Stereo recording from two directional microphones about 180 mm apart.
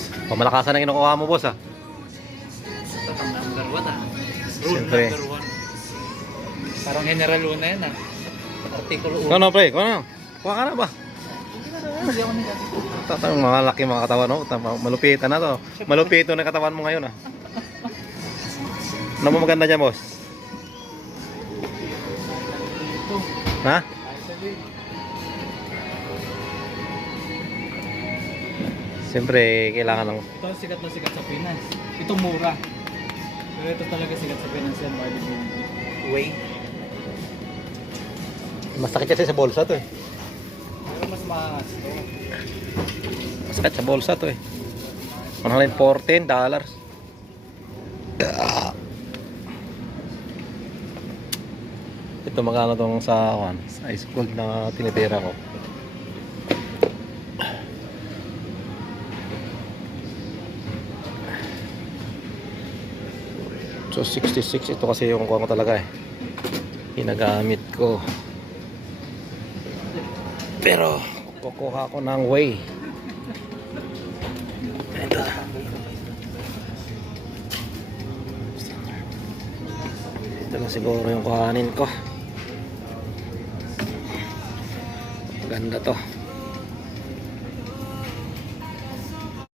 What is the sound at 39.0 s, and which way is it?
Speech, 15° left (ahead or behind).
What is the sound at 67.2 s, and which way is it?
Speech, 5° right (ahead or behind).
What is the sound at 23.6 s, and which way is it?
Speech, 15° right (ahead or behind).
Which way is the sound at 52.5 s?
30° right (ahead or behind).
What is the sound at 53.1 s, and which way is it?
Speech, 30° right (ahead or behind).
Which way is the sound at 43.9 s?
30° right (ahead or behind).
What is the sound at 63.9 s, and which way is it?
Speech, 30° right (ahead or behind).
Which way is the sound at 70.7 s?
55° right (ahead or behind).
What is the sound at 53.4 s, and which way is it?
Speech, 15° right (ahead or behind).